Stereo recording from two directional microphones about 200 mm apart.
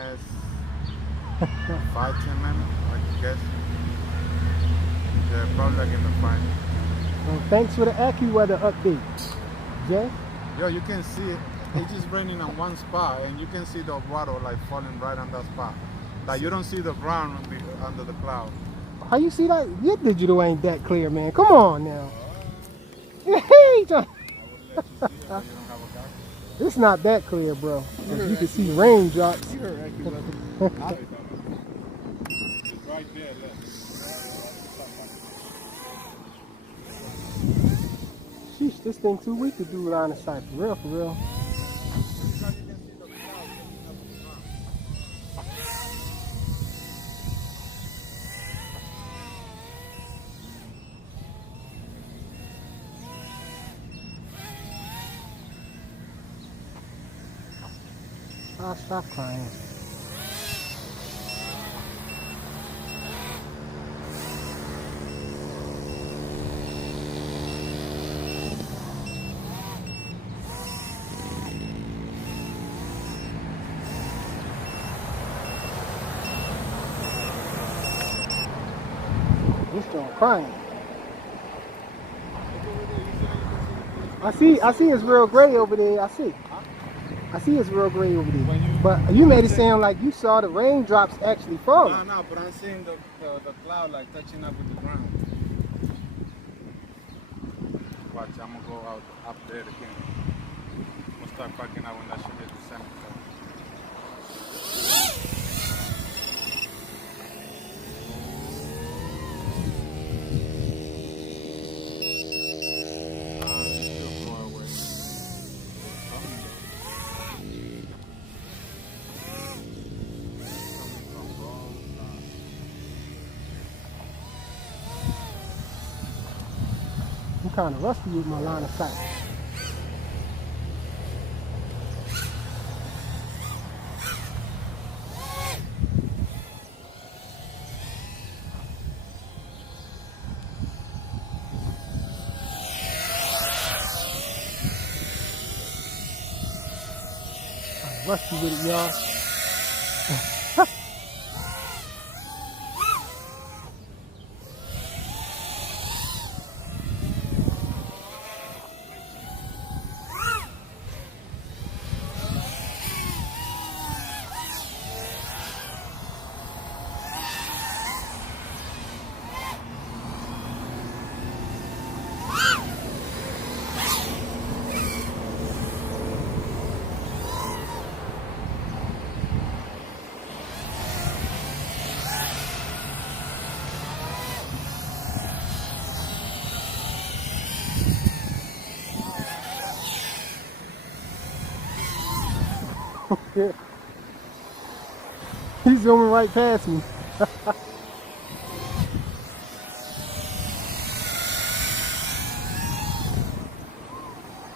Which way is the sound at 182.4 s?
5° left (ahead or behind).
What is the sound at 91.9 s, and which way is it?
Speech, 70° right (ahead or behind).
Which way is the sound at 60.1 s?
10° right (ahead or behind).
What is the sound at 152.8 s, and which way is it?
Music, 30° left (ahead or behind).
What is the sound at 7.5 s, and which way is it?
Speech, 20° right (ahead or behind).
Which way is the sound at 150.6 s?
35° right (ahead or behind).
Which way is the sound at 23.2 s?
30° right (ahead or behind).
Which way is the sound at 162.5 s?
40° left (ahead or behind).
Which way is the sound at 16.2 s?
20° left (ahead or behind).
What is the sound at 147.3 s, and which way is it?
Snake, 40° left (ahead or behind).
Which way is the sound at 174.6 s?
45° right (ahead or behind).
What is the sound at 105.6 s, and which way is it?
Cat, 60° right (ahead or behind).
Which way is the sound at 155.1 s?
30° right (ahead or behind).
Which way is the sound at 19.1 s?
20° right (ahead or behind).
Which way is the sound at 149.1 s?
55° right (ahead or behind).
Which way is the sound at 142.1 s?
20° left (ahead or behind).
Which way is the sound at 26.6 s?
20° right (ahead or behind).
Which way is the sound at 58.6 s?
15° right (ahead or behind).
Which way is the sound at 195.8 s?
20° right (ahead or behind).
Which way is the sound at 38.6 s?
20° right (ahead or behind).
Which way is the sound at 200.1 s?
35° right (ahead or behind).